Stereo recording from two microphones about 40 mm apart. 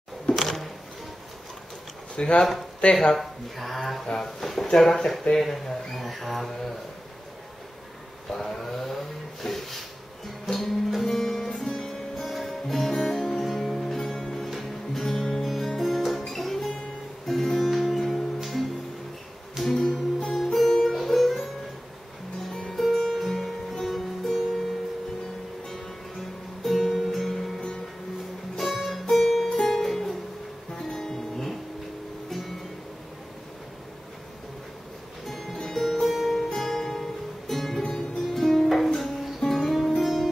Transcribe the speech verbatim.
สวัสดีครับเต้ครับสวัสดีครับครับจะรักจากเต้นะครับนะครับสามสี่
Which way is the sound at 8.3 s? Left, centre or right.
Centre.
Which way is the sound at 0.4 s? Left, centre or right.
Centre.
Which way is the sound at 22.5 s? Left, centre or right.
Centre.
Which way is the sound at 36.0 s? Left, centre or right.
Centre.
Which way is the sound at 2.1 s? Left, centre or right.
Left.